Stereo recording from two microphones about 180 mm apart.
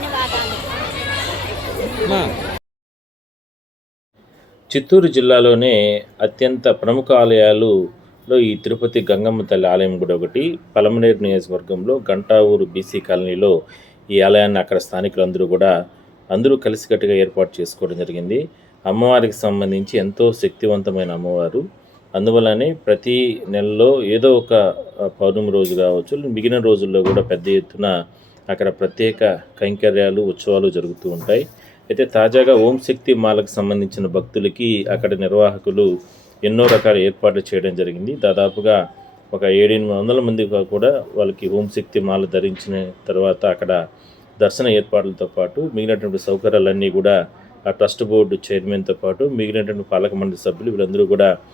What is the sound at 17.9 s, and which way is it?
Speech, centre (ahead or behind).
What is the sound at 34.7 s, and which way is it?
A man's voice, 5° right (ahead or behind).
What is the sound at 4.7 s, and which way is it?
Speech, centre (ahead or behind).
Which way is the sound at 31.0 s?
5° right (ahead or behind).